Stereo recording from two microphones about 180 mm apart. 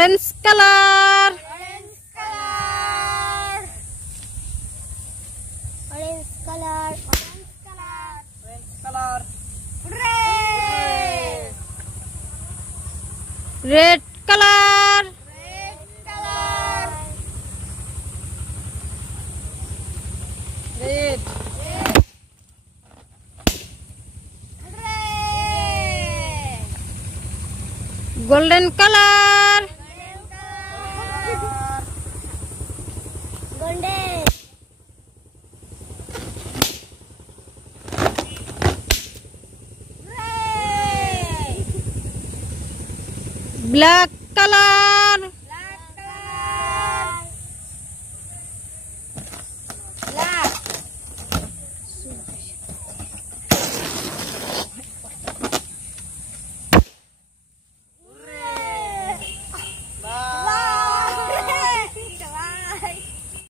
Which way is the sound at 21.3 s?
10° right (ahead or behind).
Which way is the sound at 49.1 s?
15° right (ahead or behind).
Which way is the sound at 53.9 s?
5° left (ahead or behind).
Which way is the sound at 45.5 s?
10° right (ahead or behind).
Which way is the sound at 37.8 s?
Centre (ahead or behind).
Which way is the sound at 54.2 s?
20° left (ahead or behind).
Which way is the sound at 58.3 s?
15° right (ahead or behind).